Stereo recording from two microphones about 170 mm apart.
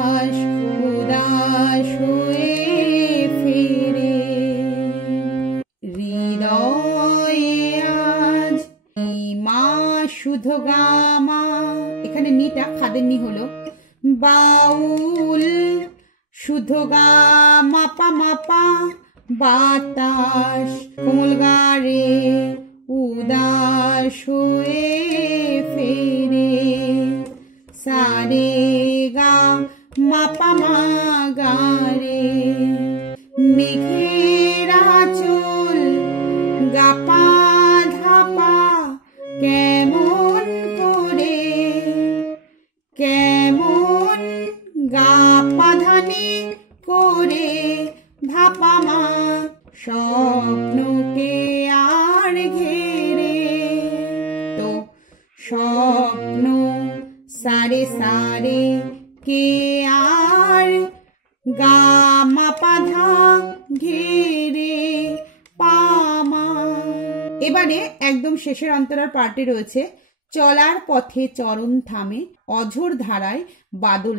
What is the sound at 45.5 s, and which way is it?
Music, 50° left (ahead or behind).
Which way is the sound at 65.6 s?
50° left (ahead or behind).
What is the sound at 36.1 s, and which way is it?
Music, 25° left (ahead or behind).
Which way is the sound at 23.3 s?
50° left (ahead or behind).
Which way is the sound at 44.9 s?
50° left (ahead or behind).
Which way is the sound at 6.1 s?
50° left (ahead or behind).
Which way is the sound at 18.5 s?
50° left (ahead or behind).